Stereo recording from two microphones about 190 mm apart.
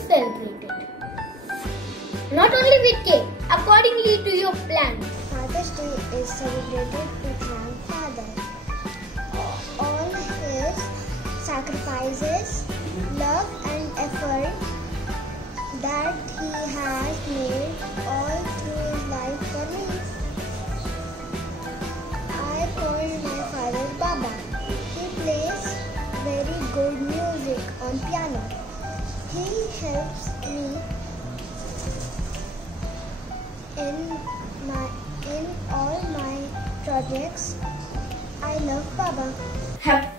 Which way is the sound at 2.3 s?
20° right (ahead or behind).